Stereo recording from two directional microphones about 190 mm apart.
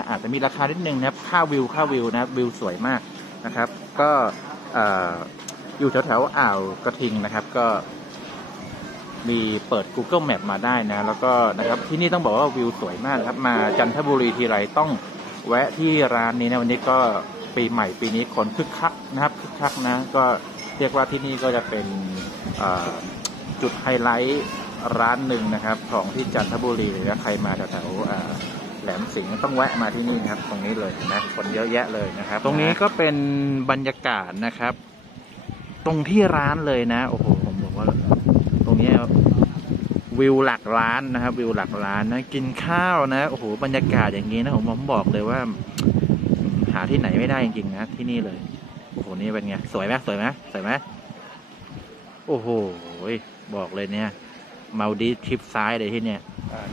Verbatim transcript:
อาจจะมีราคานิดนึงนะครับค่าวิวค่าวิวนะครับวิวสวยมากนะครับก็อยู่แถวๆอ่าวกระทิงนะครับก็มีเปิด Google Map มาได้นะแล้วก็นะครับที่นี่ต้องบอกว่าวิวสวยมากครับมาจันทบุรีทีไรต้องแวะที่ร้านนี้นะวันนี้ก็ปีใหม่ปีนี้คนคึกคักนะครับคึกคักนะก็เรียกว่าที่นี่ก็จะเป็นจุดไฮไลท์ร้านหนึ่งนะครับของที่จันทบุรีหรือใครมาแถวๆแหลมสิงห์ต้องแวะมาที่นี่ครับตรงนี้เลยนะคนเยอะแยะเลยนะครับตรงนี้ก็เป็นบรรยากาศนะครับตรงที่ร้านเลยนะโอ้โหผมบอกว่าตรงนี้วิวหลักล้านนะครับวิวหลักล้านนะกินข้าวนะโอ้โหบรรยากาศอย่างนี้นะผมผมบอกเลยว่าหาที่ไหนไม่ได้จริงๆนะที่นี่เลยโอ้โหนี่เป็นไงสวยไหมสวยไหมสวยไหมโอ้โหบอกเลยเนี่ยมาดีทริปซ้ายเลยที่เนี่ย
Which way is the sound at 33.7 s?
5° right (ahead or behind).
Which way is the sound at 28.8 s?
15° left (ahead or behind).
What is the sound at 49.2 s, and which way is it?
Speech, centre (ahead or behind).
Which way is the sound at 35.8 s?
5° left (ahead or behind).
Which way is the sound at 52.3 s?
5° left (ahead or behind).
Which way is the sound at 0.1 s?
20° left (ahead or behind).